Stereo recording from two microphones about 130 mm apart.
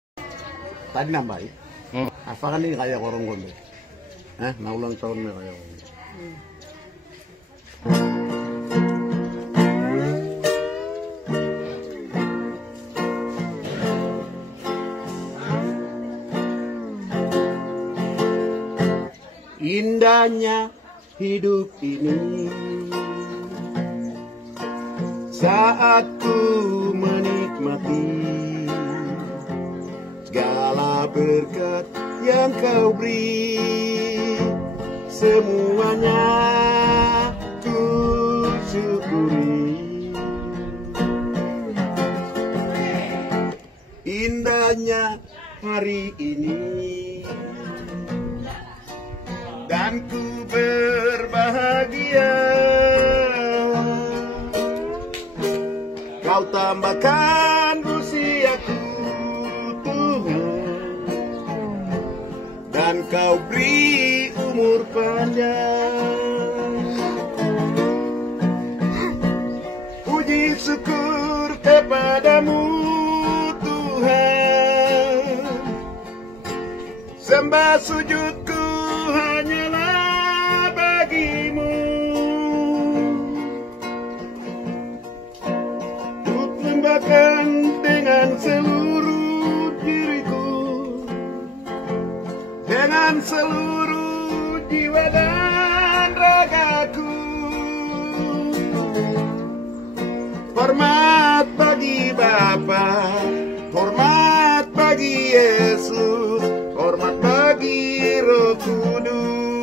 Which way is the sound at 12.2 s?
10° right (ahead or behind).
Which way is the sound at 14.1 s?
15° right (ahead or behind).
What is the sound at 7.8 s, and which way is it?
Music, 20° left (ahead or behind).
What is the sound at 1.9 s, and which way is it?
A man's voice, 10° right (ahead or behind).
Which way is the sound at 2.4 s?
30° right (ahead or behind).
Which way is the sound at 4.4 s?
30° right (ahead or behind).